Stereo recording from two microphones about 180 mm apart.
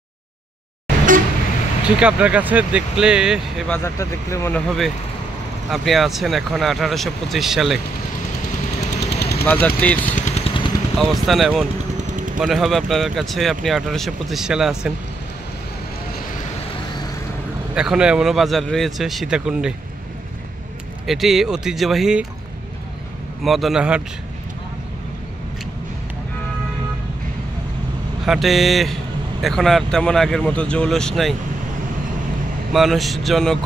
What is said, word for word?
ঠিক আপনার কাছে দেখলে এই বাজারটা দেখলে মনে হবে আপনি আছেন এখন আঠারোশো পঁচিশ সালে। বাজারটির অবস্থান এমন মনে হবে আপনার কাছে আপনি আঠারোশো পঁচিশ সালে আছেন। এখনও এমনও বাজার রয়েছে সীতাকুণ্ডে। এটি ঐতিহ্যবাহী মদনাহাট। হাটে এখন আর তেমন আগের মতো জৌলুস নাই, মানুষজন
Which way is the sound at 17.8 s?
5° right (ahead or behind).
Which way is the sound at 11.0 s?
Centre (ahead or behind).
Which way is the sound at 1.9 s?
5° right (ahead or behind).